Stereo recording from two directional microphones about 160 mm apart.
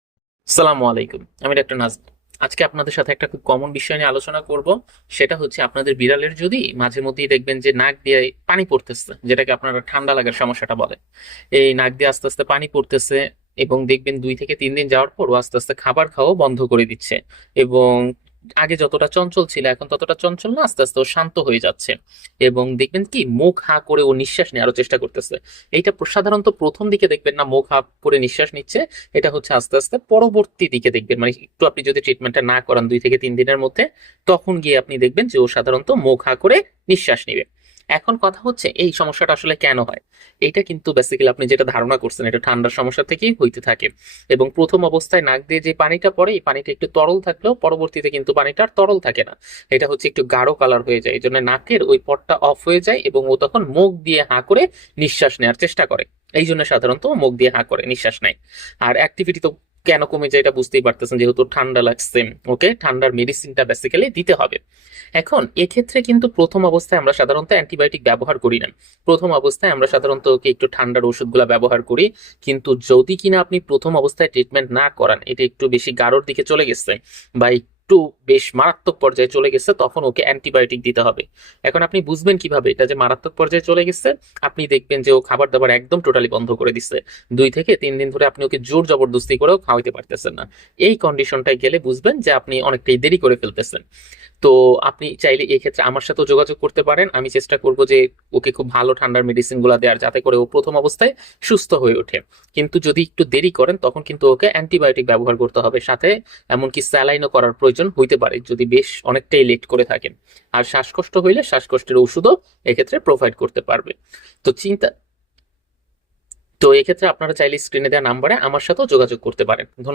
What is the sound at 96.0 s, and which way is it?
Speech, 40° right (ahead or behind).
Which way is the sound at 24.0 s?
40° right (ahead or behind).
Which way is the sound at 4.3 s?
65° right (ahead or behind).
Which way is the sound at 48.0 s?
40° right (ahead or behind).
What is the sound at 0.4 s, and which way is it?
Speech, 40° right (ahead or behind).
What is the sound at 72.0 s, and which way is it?
Speech, 40° right (ahead or behind).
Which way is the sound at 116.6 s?
40° right (ahead or behind).